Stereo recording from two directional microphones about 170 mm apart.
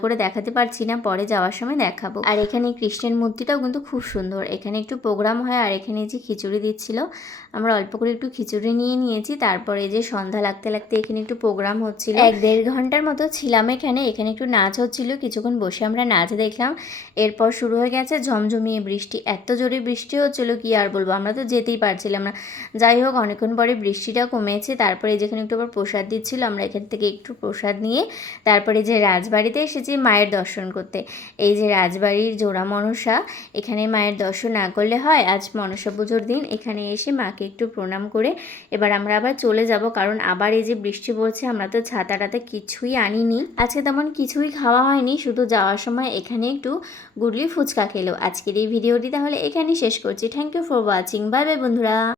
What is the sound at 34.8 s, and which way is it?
A woman's voice, 20° left (ahead or behind).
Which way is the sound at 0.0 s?
15° left (ahead or behind).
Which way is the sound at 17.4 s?
15° left (ahead or behind).